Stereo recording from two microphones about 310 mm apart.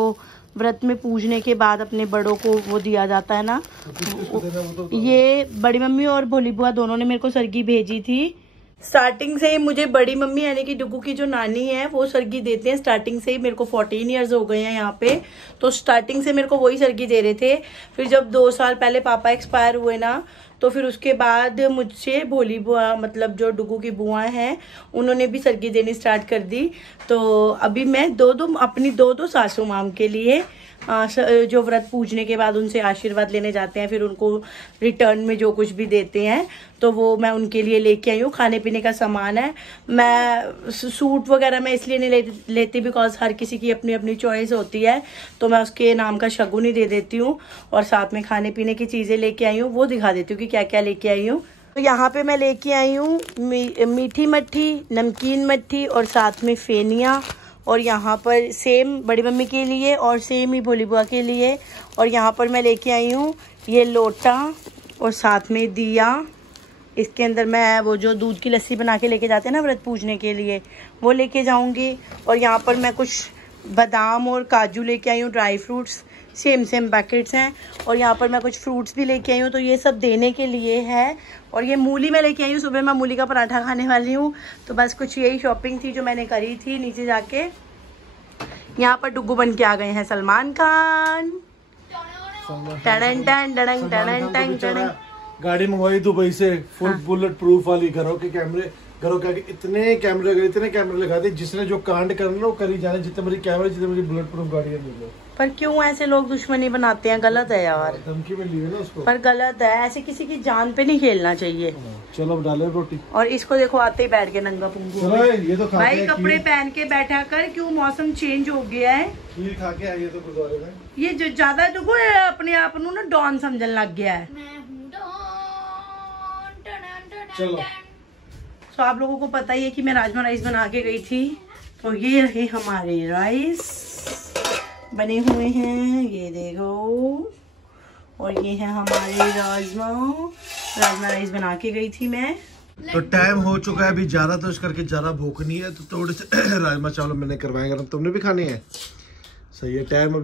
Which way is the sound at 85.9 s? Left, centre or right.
Centre.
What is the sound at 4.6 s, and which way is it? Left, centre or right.
Speech, centre.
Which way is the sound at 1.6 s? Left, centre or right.
Centre.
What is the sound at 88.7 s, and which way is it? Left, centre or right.
A woman's voice, centre.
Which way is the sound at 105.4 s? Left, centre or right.
Centre.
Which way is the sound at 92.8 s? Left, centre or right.
Centre.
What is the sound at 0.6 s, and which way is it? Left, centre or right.
A man's voice, centre.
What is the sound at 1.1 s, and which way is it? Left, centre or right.
Speech, centre.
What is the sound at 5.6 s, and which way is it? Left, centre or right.
A man's voice, centre.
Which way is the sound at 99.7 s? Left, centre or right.
Centre.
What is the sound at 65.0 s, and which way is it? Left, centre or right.
Speech, centre.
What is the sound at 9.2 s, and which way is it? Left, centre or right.
Speech, centre.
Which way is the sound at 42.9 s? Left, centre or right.
Centre.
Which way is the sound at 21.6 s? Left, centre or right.
Centre.